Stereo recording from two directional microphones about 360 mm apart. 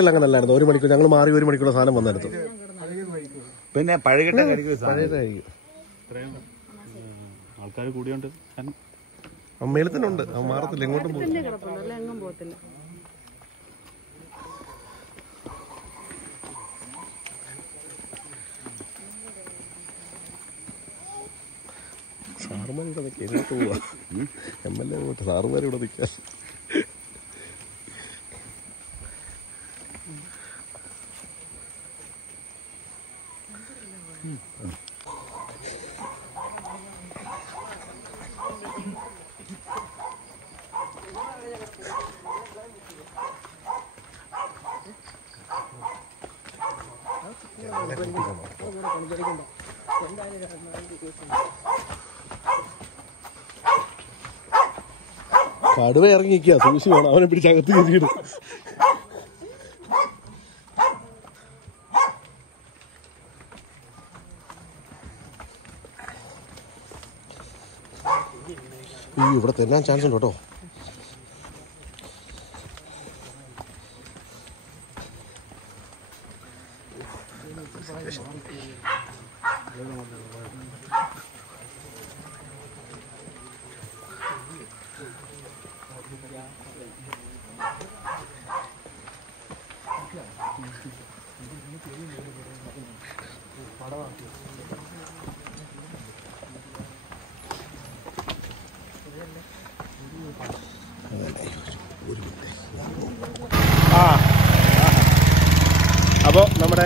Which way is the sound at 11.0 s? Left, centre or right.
Left.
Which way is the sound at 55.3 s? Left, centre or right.
Centre.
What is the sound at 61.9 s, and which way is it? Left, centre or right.
Dog, centre.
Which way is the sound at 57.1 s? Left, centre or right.
Centre.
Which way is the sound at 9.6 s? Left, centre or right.
Centre.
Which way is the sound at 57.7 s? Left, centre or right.
Left.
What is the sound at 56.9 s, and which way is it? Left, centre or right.
Speech, left.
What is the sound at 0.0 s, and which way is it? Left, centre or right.
A man's voice, centre.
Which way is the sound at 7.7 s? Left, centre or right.
Right.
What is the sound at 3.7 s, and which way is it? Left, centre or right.
Speech, centre.